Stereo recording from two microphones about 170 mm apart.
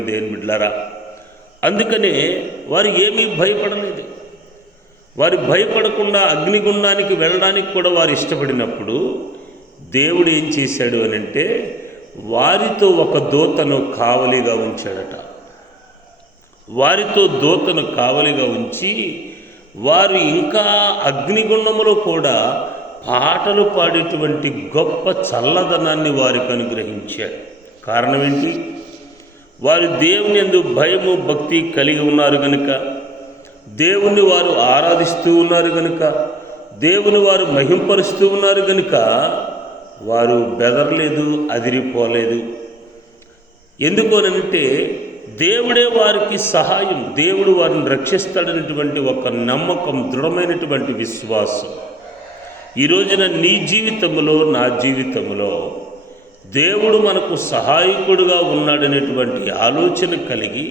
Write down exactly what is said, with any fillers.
దేవుని బిడ్డలారా, అందుకనే వారు ఏమీ భయపడలేదు. వారు భయపడకుండా అగ్నిగుండానికి వెళ్ళడానికి కూడా వారు ఇష్టపడినప్పుడు దేవుడు ఏం చేశాడు అని అంటే వారితో ఒక దూతను కావలిగా ఉంచాడట. వారితో దూతను కావలిగా ఉంచి వారు ఇంకా అగ్నిగుండములో కూడా పాటలు పాడేటువంటి గొప్ప చల్లదనాన్ని వారికి అనుగ్రహించాడు. కారణం ఏంటి? వారు దేవుని యందు భయము భక్తి కలిగి ఉన్నారు కనుక, దేవుని వారు ఆరాధిస్తూ ఉన్నారు కనుక, దేవుని వారు మహింపరుస్తూ ఉన్నారు కనుక వారు బెదరలేదు, అదిరిపోలేదు. ఎందుకోనంటే దేవుడే వారికి సహాయం, దేవుడు వారిని రక్షిస్తాడనేటువంటి ఒక నమ్మకం, దృఢమైనటువంటి విశ్వాసం. ఈ రోజున నీ జీవితంలో, నా జీవితంలో దేవుడు మనకు సహాయకుడుగా ఉన్నాడనేటువంటి ఆలోచన కలిగి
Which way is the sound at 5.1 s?
15° left (ahead or behind).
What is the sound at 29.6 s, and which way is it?
A man's voice, 10° left (ahead or behind).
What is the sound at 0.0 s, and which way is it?
A man's voice, 15° left (ahead or behind).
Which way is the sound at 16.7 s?
10° left (ahead or behind).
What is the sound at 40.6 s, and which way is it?
A man's voice, 15° left (ahead or behind).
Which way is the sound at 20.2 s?
10° left (ahead or behind).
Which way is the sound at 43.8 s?
15° left (ahead or behind).